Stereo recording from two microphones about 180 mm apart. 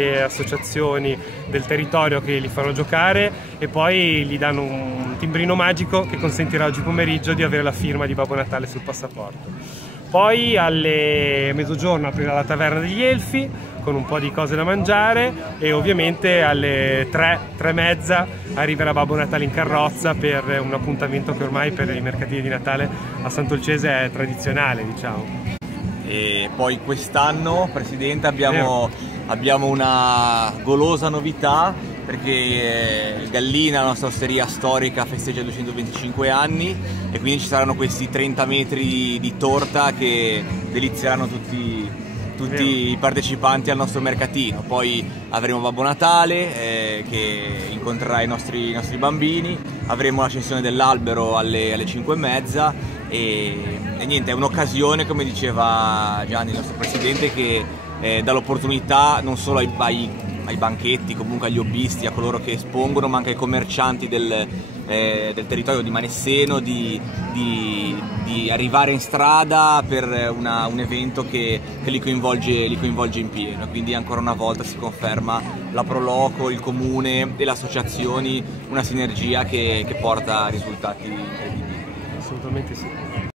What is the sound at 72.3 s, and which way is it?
A man's voice, 35° right (ahead or behind).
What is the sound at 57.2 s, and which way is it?
Speech, 35° right (ahead or behind).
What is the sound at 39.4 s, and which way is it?
Speech, 25° right (ahead or behind).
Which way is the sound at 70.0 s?
20° right (ahead or behind).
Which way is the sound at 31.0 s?
25° right (ahead or behind).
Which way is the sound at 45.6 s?
35° right (ahead or behind).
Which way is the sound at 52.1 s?
35° right (ahead or behind).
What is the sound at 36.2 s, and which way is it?
Speech, 30° right (ahead or behind).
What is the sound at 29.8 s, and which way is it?
Mantra, 45° right (ahead or behind).